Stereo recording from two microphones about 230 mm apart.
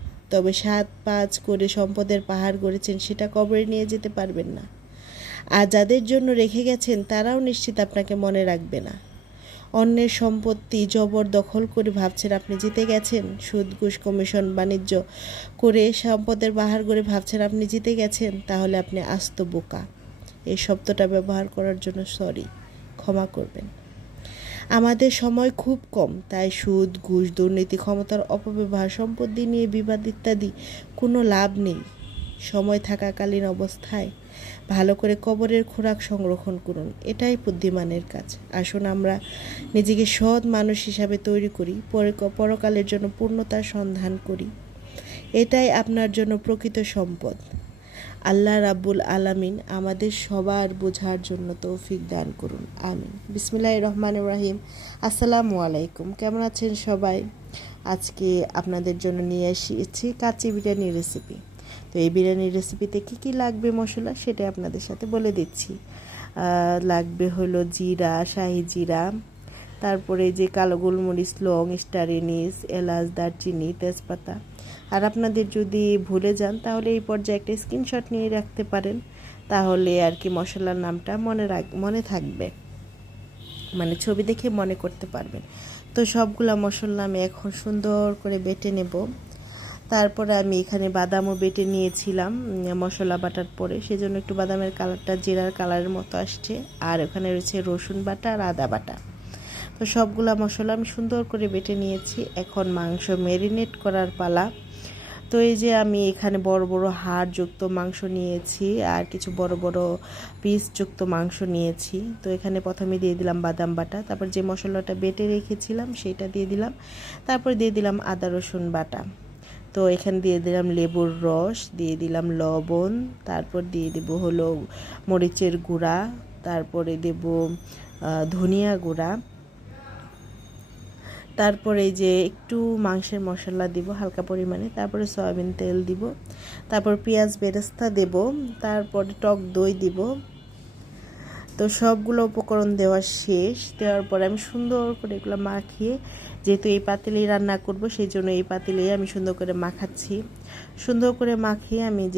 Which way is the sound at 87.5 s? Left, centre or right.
Centre.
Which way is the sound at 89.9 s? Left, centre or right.
Centre.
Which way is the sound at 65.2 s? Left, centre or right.
Centre.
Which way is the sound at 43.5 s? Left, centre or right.
Right.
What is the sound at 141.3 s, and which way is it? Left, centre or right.
A woman's voice, centre.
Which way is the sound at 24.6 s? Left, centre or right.
Right.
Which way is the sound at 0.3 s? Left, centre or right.
Right.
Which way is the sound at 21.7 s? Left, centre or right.
Right.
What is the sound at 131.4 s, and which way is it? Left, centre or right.
A woman's voice, centre.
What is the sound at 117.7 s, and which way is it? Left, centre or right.
A woman's voice, centre.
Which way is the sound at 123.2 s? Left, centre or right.
Centre.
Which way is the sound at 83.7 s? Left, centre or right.
Centre.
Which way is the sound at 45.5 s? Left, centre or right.
Right.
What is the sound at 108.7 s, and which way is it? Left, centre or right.
A woman's voice, centre.